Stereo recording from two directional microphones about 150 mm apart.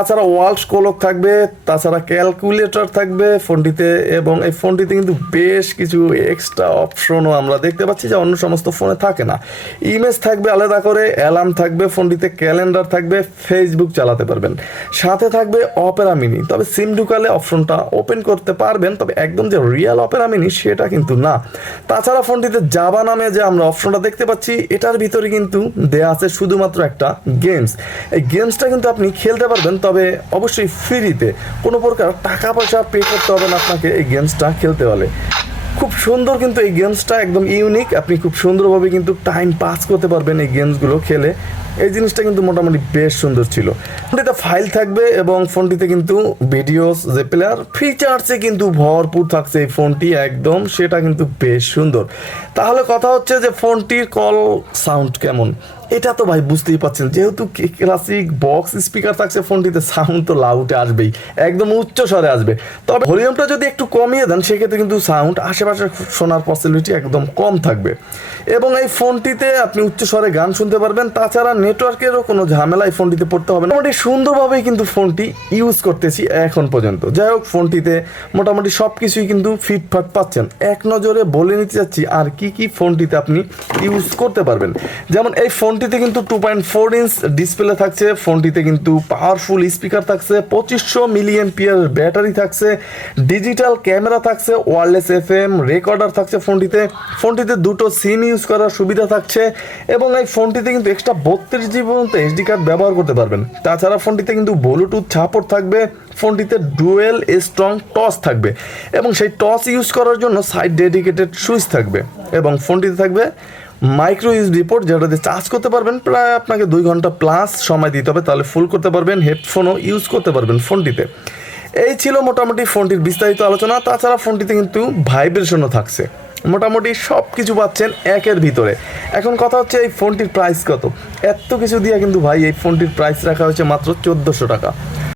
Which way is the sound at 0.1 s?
15° right (ahead or behind).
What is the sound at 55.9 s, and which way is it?
Speech, 20° right (ahead or behind).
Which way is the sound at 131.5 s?
20° left (ahead or behind).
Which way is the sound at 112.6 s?
Centre (ahead or behind).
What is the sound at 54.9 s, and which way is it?
Speech, 40° right (ahead or behind).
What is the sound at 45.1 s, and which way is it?
Speech, 15° right (ahead or behind).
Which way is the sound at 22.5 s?
15° right (ahead or behind).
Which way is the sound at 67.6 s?
20° right (ahead or behind).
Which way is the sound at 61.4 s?
10° right (ahead or behind).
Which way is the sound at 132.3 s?
5° left (ahead or behind).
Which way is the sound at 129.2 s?
15° left (ahead or behind).